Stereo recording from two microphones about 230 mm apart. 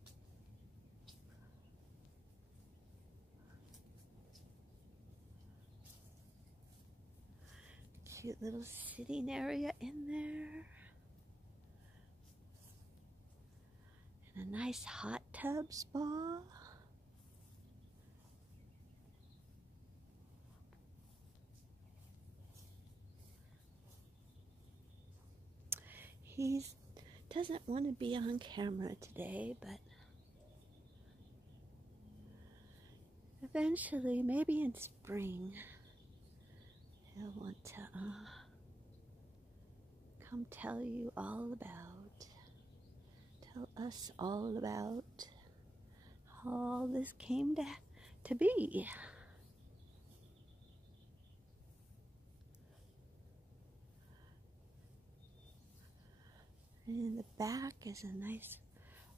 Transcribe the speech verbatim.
Cute little sitting area in there. And a nice hot tub spa. He doesn't want to be on camera today, but eventually, maybe in spring, he'll want to uh, come tell you all about, tell us all about how all this came to, to be. And in the back is a nice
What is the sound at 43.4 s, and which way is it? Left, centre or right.
Speech, centre.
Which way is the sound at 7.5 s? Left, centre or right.
Centre.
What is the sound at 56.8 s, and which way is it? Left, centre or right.
A woman's voice, centre.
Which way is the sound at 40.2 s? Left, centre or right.
Centre.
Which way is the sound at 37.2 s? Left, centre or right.
Centre.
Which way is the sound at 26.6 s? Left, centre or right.
Right.